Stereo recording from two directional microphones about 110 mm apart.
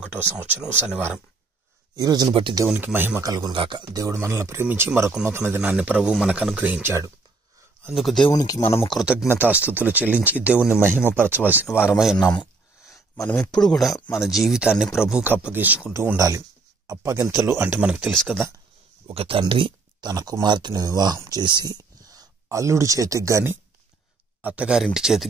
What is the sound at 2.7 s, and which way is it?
Speech, 15° right (ahead or behind).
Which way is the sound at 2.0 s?
35° right (ahead or behind).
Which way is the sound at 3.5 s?
50° right (ahead or behind).